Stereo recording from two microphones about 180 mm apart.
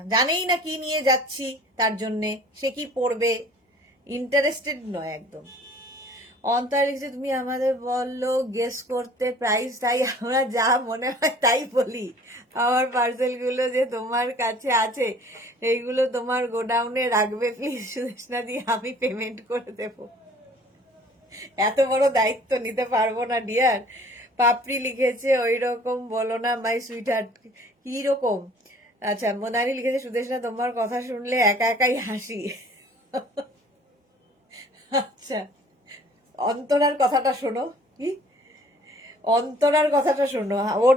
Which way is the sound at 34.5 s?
20° right (ahead or behind).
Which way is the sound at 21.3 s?
20° right (ahead or behind).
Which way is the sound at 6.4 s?
15° right (ahead or behind).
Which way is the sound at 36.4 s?
20° right (ahead or behind).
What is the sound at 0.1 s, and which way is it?
A woman's voice, 20° right (ahead or behind).